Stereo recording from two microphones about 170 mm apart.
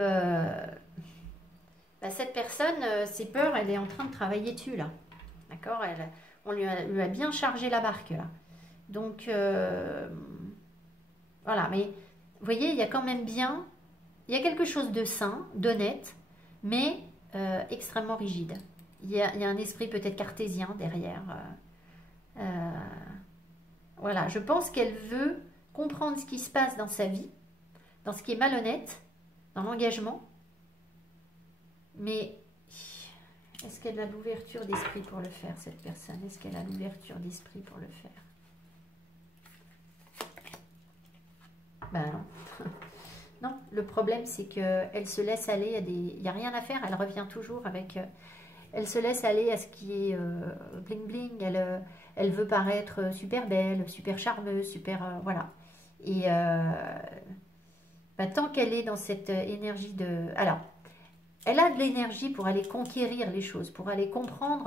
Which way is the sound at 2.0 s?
10° left (ahead or behind).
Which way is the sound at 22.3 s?
10° left (ahead or behind).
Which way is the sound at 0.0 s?
10° left (ahead or behind).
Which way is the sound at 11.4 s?
10° left (ahead or behind).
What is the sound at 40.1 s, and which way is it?
Chopping, 10° left (ahead or behind).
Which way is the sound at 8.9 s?
10° left (ahead or behind).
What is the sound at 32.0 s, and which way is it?
Speech, 10° left (ahead or behind).